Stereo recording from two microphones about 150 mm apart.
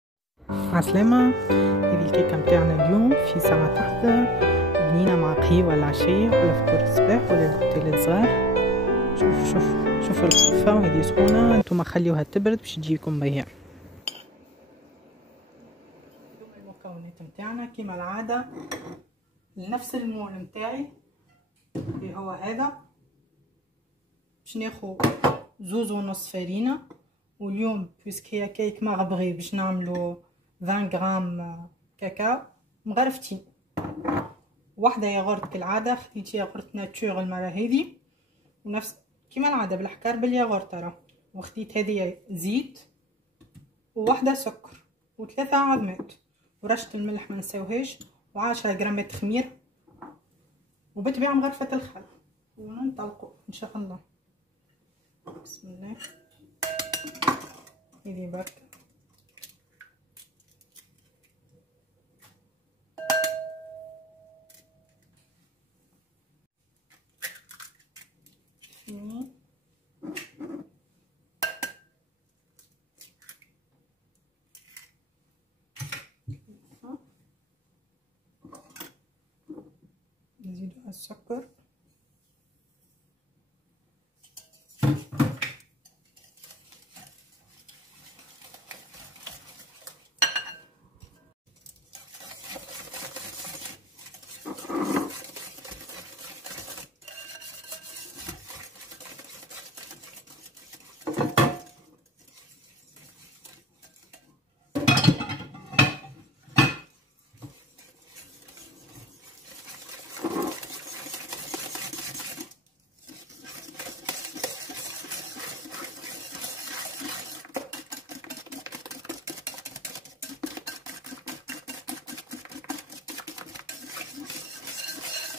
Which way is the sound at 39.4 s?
55° right (ahead or behind).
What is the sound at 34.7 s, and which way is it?
Speech, 60° right (ahead or behind).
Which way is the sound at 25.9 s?
45° right (ahead or behind).